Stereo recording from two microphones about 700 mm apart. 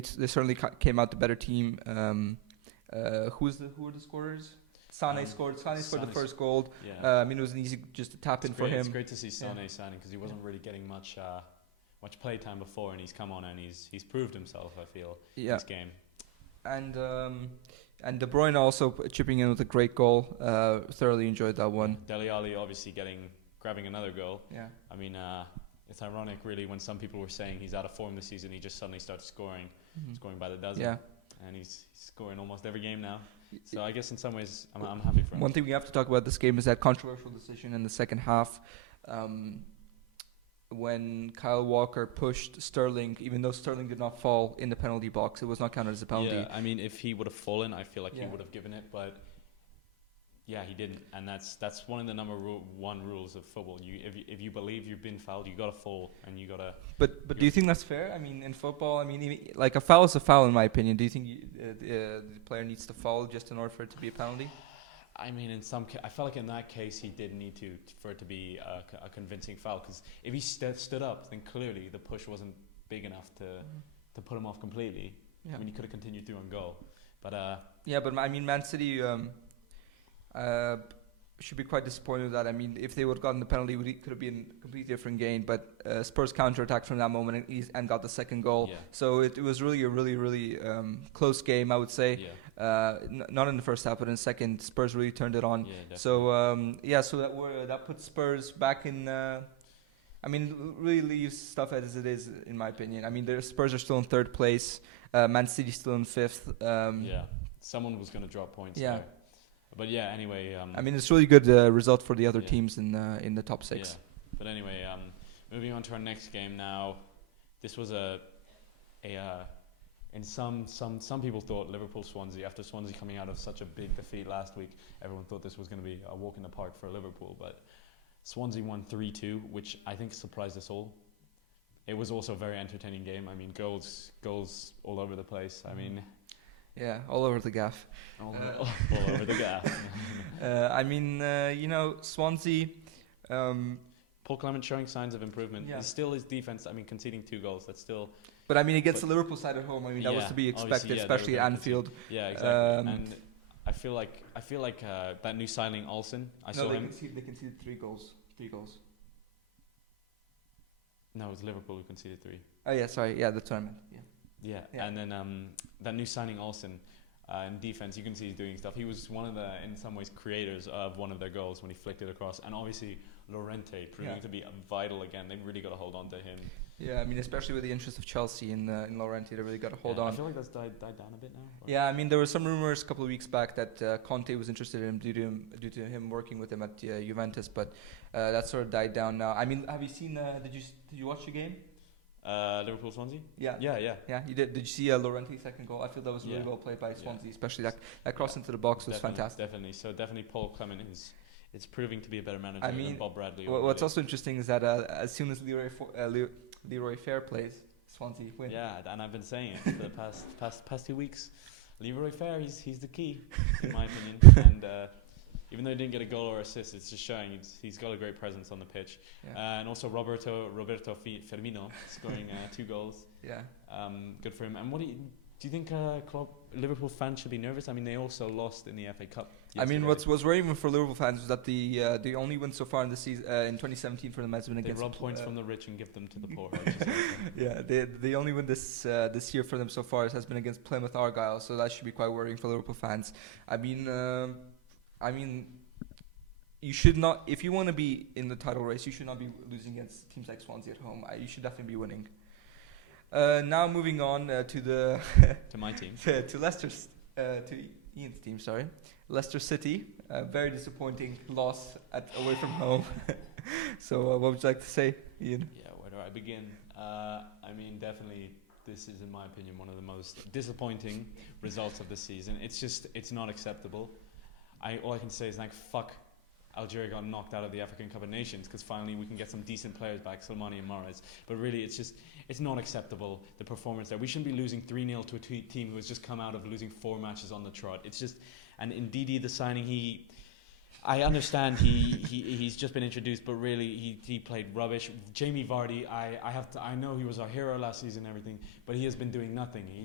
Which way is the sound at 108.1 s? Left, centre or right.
Left.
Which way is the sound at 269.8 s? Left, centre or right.
Left.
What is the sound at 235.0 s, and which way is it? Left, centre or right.
Speech, left.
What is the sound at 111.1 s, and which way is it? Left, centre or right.
Speech, right.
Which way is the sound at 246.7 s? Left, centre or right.
Right.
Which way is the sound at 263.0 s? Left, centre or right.
Right.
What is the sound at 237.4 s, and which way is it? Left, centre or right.
Speech, right.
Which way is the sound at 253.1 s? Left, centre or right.
Right.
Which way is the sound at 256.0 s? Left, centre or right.
Right.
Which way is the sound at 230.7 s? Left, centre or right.
Right.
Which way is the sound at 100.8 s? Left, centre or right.
Right.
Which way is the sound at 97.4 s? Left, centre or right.
Right.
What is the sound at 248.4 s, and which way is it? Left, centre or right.
Speech, right.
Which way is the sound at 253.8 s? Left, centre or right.
Right.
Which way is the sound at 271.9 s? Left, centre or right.
Left.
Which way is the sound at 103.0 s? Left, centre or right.
Right.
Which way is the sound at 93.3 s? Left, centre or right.
Right.